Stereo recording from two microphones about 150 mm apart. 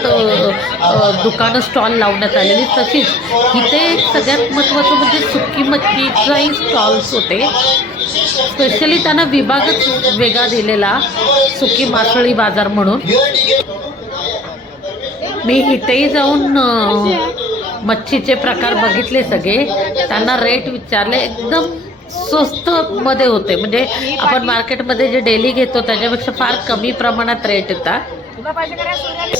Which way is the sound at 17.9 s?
5° left (ahead or behind).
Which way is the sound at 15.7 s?
5° left (ahead or behind).